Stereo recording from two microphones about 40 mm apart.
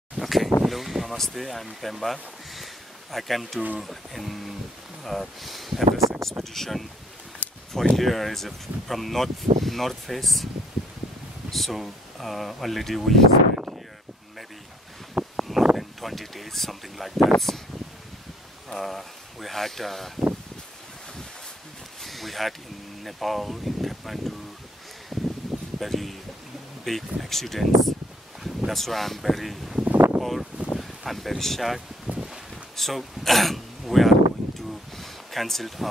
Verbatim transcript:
Okay, hello, namaste, I'm Pemba. I came to in uh, Everest expedition for here is a, from north north face. So uh, already we spent here maybe more than twenty days, something like that. Uh, we had uh, we had in Nepal, in Kathmandu, very big accidents. That's why I'm very poor, I'm very shy. So we are going to cancel our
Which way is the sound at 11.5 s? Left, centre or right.
Centre.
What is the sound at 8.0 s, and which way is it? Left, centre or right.
Speech, centre.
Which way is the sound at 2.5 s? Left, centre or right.
Centre.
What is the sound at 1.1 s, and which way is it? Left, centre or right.
Speech, centre.